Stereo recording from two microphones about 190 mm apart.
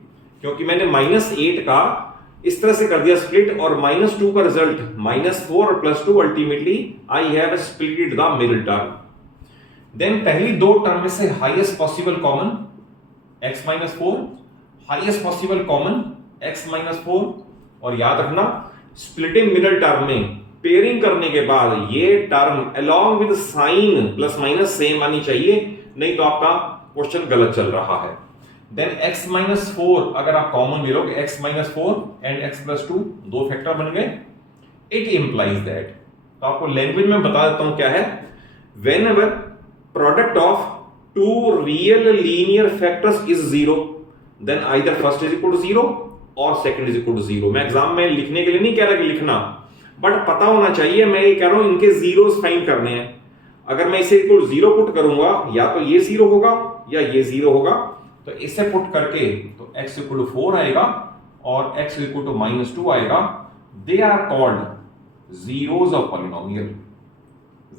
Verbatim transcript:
क्योंकि मैंने minus eight का इस तरह से कर दिया स्प्लिट और माइनस टू का रिजल्ट माइनस फोर और plus two, ultimately I have splitted the middle term. Then पहली दो टर्म में से highest possible common x minus four, highest possible common x minus four, और याद रखना स्प्लिटिंग मिडिल टर्म में पेयरिंग करने के बाद ये term along with sign plus minus same आनी चाहिए, नहीं तो आपका क्वेश्चन गलत चल रहा है। देन x माइनस फोर अगर आप कॉमन ले लोगे x minus four and x plus two, दो फैक्टर बन गए। इट इंप्लाइज दैट, तो आपको लैंग्वेज में बता देता हूं क्या है, when ever product of to real linear factors is zero then either first is equal to zero और second is equal to zero. मैं एग्जाम में लिखने के लिए नहीं कह रहा कि लिखना, बट पता होना चाहिए। मैं ये कह रहा हूं इनके जीरोस फाइंड करने हैं। अगर मैं इसे इक्वल जीरो पुट करूंगा या तो ये जीरो होगा या ये जीरो होगा, तो इसे पुट करके तो x इक्वल टू फोर आएगा और x equal to minus two आएगा। They are called zeros of polynomial,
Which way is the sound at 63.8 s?
25° left (ahead or behind).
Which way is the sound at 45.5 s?
45° left (ahead or behind).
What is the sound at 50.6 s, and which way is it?
A man's voice, 45° left (ahead or behind).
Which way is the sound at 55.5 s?
45° left (ahead or behind).